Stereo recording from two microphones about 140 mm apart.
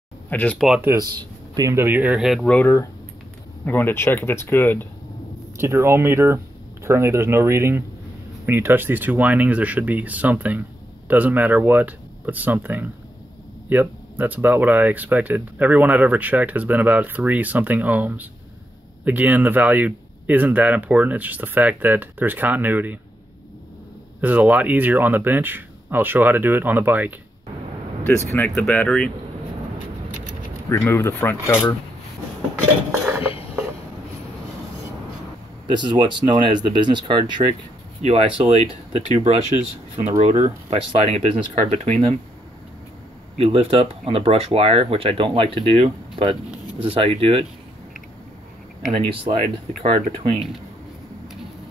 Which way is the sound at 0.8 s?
30° right (ahead or behind).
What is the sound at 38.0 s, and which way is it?
Speech, 45° right (ahead or behind).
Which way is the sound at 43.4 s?
40° right (ahead or behind).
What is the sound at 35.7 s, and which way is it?
Speech, 30° right (ahead or behind).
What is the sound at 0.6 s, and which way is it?
Speech, 5° right (ahead or behind).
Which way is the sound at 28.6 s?
5° left (ahead or behind).